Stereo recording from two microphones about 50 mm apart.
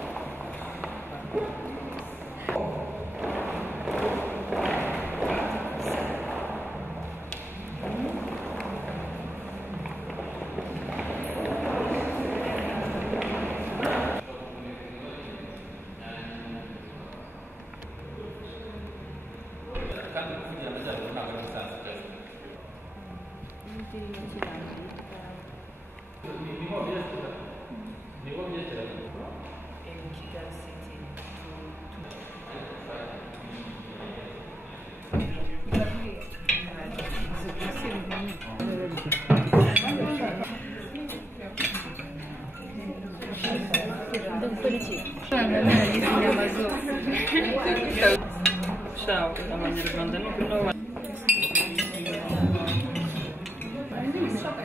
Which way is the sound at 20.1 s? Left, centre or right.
Right.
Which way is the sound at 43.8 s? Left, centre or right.
Left.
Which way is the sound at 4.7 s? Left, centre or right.
Right.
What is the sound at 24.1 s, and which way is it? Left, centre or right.
A man's voice, right.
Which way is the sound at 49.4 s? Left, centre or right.
Right.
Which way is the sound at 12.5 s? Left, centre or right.
Right.